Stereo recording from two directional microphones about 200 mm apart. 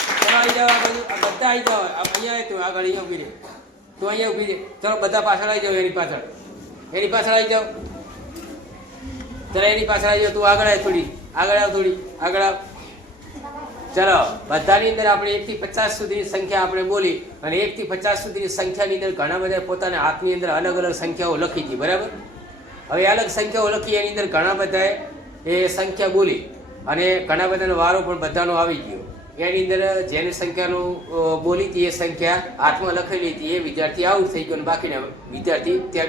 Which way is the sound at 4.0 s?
25° right (ahead or behind).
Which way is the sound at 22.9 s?
15° right (ahead or behind).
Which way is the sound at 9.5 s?
25° right (ahead or behind).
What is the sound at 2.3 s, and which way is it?
A man's voice, 20° right (ahead or behind).